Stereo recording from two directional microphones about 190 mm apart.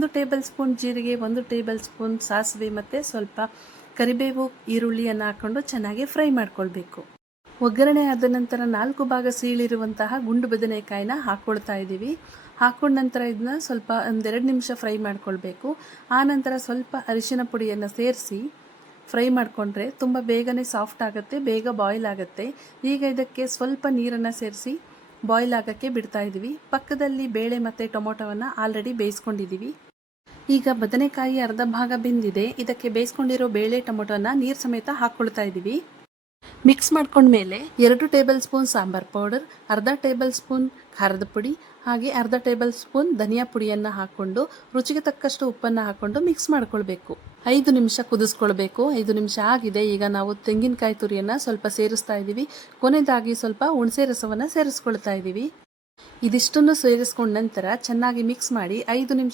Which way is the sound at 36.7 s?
55° right (ahead or behind).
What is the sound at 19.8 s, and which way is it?
Speech, 15° right (ahead or behind).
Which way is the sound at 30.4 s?
15° right (ahead or behind).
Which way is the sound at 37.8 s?
25° right (ahead or behind).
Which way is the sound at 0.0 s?
10° right (ahead or behind).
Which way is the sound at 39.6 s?
20° right (ahead or behind).